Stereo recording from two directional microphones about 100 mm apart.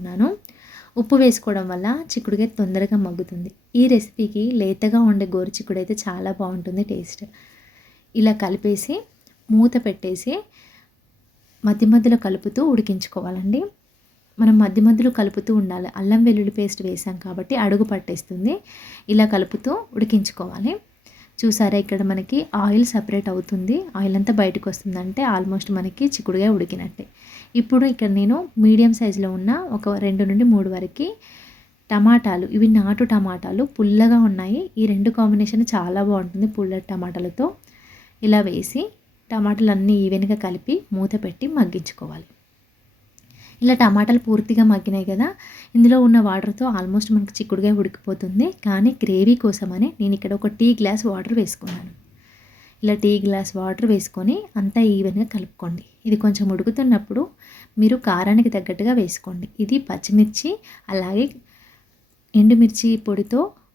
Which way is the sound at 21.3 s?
25° left (ahead or behind).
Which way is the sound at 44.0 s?
20° left (ahead or behind).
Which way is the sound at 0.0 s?
30° left (ahead or behind).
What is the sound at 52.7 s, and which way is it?
Speech, 20° left (ahead or behind).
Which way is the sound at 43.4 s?
20° left (ahead or behind).